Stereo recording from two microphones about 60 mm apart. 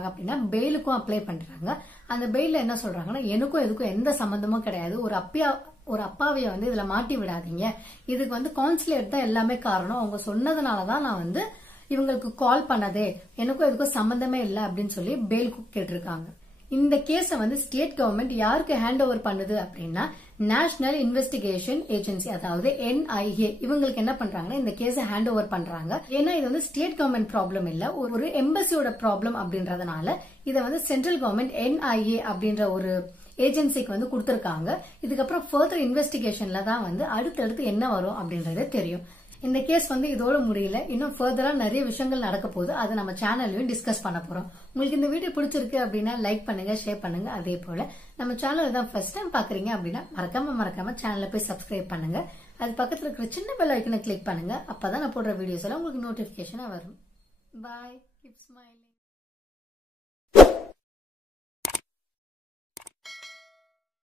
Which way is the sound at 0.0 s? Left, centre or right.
Left.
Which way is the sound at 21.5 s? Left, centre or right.
Left.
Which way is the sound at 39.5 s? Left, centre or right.
Left.